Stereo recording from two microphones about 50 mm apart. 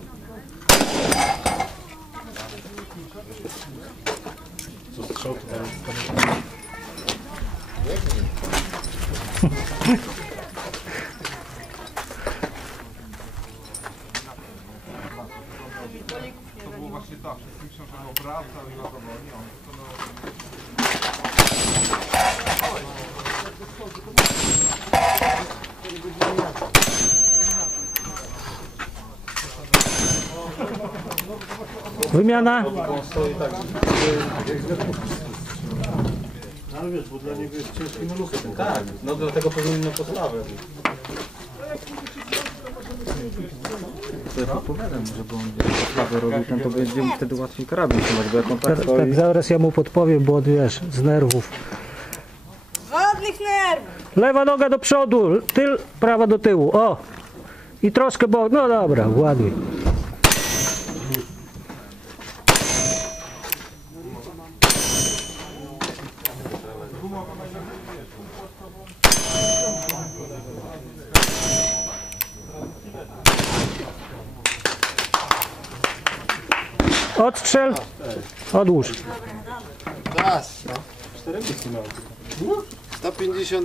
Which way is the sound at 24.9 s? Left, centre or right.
Centre.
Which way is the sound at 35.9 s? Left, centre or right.
Centre.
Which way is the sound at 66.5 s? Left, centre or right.
Centre.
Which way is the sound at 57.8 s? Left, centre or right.
Centre.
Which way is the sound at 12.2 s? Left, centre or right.
Centre.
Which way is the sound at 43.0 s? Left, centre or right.
Centre.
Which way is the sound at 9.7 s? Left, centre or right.
Centre.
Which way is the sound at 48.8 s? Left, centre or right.
Centre.